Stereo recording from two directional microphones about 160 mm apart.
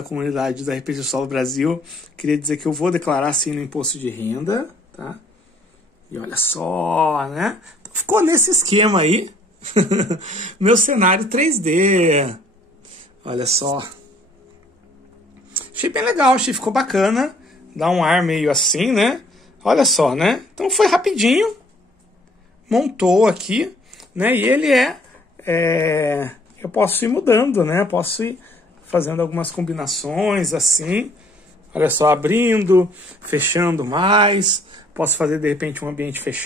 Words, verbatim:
comunidade do R P G Solo Brasil. Queria dizer que eu vou declarar sim no imposto de renda, tá? E olha só, né? Então, ficou nesse esquema aí. Meu cenário três D. Olha só. Achei bem legal, achei que ficou bacana. Dá um ar meio assim, né? Olha só, né? Então foi rapidinho. Montou aqui, né? E ele é... é eu posso ir mudando, né? Posso ir fazendo algumas combinações assim. Olha só, abrindo, fechando mais. Posso fazer, de repente, um ambiente fechado.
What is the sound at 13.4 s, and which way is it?
Speech, 40° right (ahead or behind).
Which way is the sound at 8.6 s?
40° right (ahead or behind).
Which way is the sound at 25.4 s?
15° left (ahead or behind).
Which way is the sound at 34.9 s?
10° right (ahead or behind).